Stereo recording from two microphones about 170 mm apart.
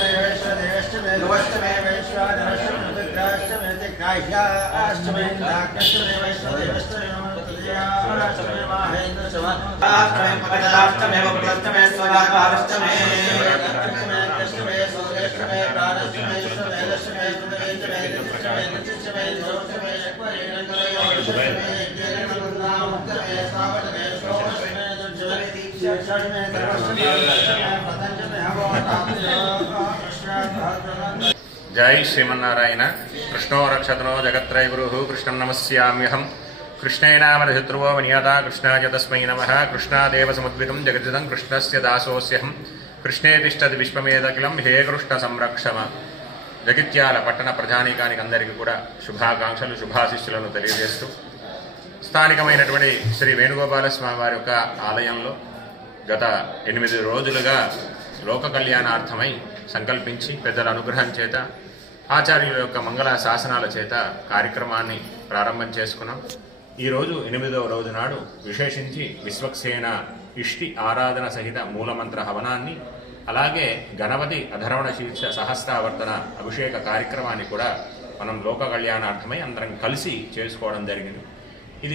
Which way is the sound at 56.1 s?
25° left (ahead or behind).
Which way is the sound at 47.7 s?
20° left (ahead or behind).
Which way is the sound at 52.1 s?
20° left (ahead or behind).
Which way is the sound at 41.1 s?
20° left (ahead or behind).